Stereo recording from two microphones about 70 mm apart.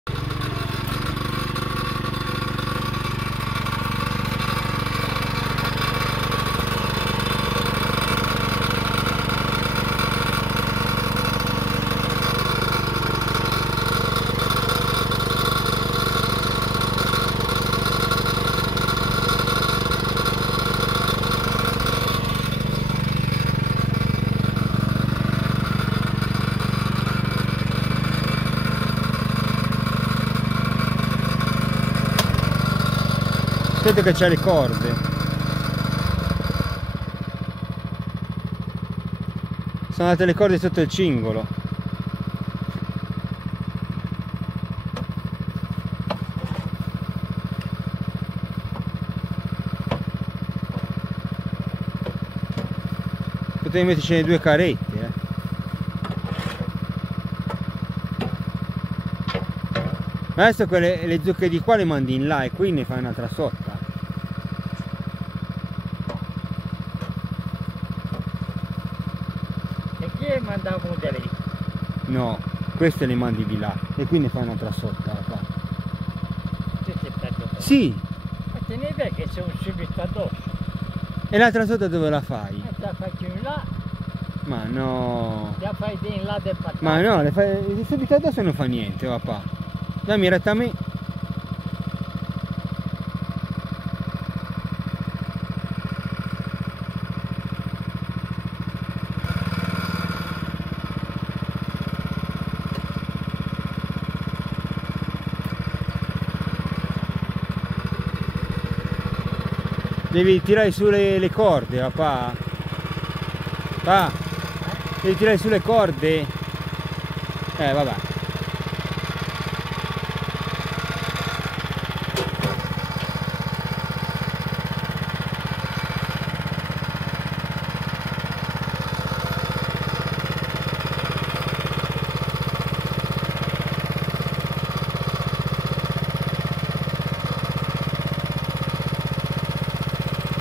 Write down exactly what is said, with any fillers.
Vedete che c'è le corde. Sono andate le corde sotto il cingolo. Potevi metterci due caretti. Adesso quelle, le zucche di qua le mandi in là e qui ne fai un'altra sotta. E chi le mandavo da lì? No, queste le mandi di là e qui ne fai un'altra sotta qua. Che sei stato? Sì. Ma te ne vedi che sei un subito addosso. E l'altra sotta dove la fai? E la faccio in là. Ma no. La fai di in là del patate. Ma no, le fai subito addosso e non fa niente, papà. Dammi retta a me. Devi tirare su le, le corde, papà. Pa, devi tirare su le corde. Eh, vabbè.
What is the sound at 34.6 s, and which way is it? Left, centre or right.
Vehicle, left.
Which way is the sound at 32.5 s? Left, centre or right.
Left.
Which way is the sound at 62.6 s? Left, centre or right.
Right.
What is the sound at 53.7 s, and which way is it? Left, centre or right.
Speech, centre.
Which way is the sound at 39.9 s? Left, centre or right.
Centre.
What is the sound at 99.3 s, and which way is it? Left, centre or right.
Vehicle, left.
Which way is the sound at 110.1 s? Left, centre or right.
Centre.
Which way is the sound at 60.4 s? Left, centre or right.
Centre.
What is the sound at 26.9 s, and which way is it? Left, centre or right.
Vehicle, centre.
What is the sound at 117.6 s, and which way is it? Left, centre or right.
Speech, centre.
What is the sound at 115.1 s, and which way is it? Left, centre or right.
Speech, centre.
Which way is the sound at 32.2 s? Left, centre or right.
Left.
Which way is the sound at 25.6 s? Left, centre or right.
Centre.